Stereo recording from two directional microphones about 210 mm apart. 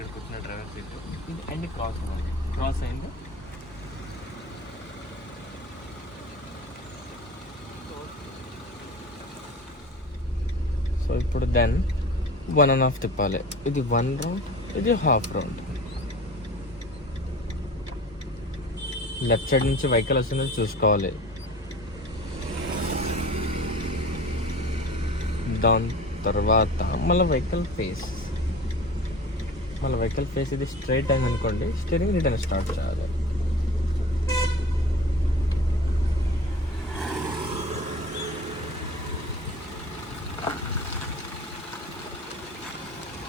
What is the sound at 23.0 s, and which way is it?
Vehicle, 30° right (ahead or behind).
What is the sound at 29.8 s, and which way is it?
Speech, 50° left (ahead or behind).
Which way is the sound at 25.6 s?
50° left (ahead or behind).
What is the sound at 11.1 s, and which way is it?
Speech, 45° left (ahead or behind).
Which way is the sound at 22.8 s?
45° right (ahead or behind).